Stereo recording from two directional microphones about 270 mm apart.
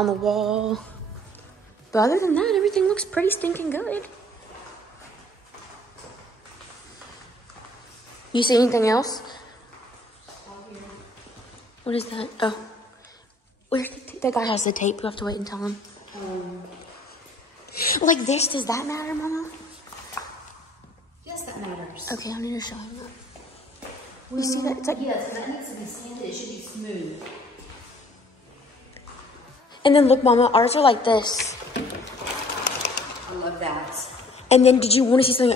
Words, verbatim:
on the wall. But other than that, everything looks pretty stinking good. You see anything else? What is that? Oh. Where's the that guy has the tape. You have to wait and tell him. Um, like this, does that matter, Mama? Yes, that matters. Okay, I need to show him that. You mm, see that? It's like, yes, that needs to be sanded. It should be smooth. And then look, Mama, ours are like this. I love that. And then did you want to see something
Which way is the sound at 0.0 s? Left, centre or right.
Centre.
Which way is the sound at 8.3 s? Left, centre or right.
Centre.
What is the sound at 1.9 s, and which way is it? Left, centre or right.
A woman's voice, centre.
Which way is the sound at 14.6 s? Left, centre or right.
Left.